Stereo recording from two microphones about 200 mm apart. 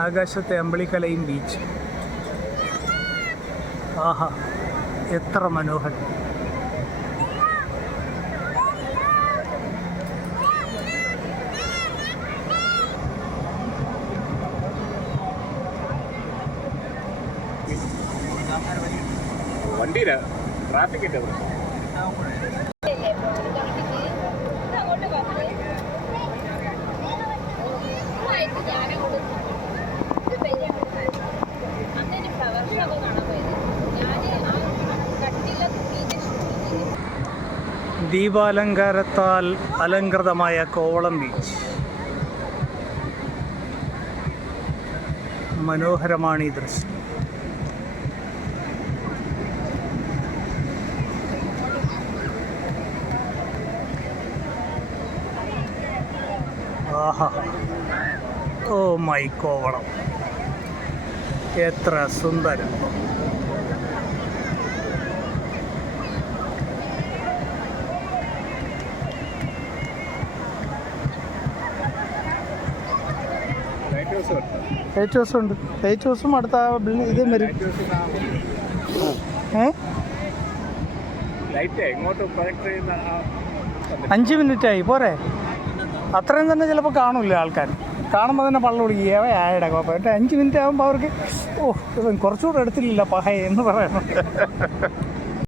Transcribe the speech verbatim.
ആകാശത്തെ അമ്പളിക്കലയും ബീച്ച്. ആഹാ, എത്ര മനോഹരം! വണ്ടിയില്ല, ട്രാഫിക്കിൻ്റെ പ്രശ്നം. ദീപാലങ്കാരത്താൽ അലങ്കൃതമായ കോവളം ബീച്ച്. മനോഹരമാണ് ഈ ദൃശ്യം. ആഹാ, ഓ മൈ കോവളം, എത്ര സുന്ദരം! ലൈറ്റ് ഹൗസ് ഉണ്ട്. ലൈറ്റ് ഹൗസും അടുത്ത ഇത് വരും. അഞ്ച് മിനിറ്റായി പോരെ? അത്രയും തന്നെ ചിലപ്പോൾ കാണില്ല ആൾക്കാർ. കാണുമ്പോൾ തന്നെ പള്ള പിടിക്കുക ആയടാ കോപ്പം. എന്നിട്ട് അഞ്ച് മിനിറ്റ് ആകുമ്പോൾ അവർക്ക് ഓ കുറച്ചുകൂടെ എടുത്തില്ല പഹ എന്ന് പറയണം.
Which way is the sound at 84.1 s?
5° left (ahead or behind).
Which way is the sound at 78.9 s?
15° left (ahead or behind).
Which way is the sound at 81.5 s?
60° left (ahead or behind).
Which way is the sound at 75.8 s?
20° left (ahead or behind).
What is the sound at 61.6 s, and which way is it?
Speech, 10° right (ahead or behind).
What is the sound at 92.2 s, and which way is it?
Speech, 10° right (ahead or behind).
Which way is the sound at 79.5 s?
Centre (ahead or behind).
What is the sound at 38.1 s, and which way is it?
Speech, centre (ahead or behind).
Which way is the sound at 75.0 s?
10° right (ahead or behind).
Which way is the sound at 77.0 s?
35° left (ahead or behind).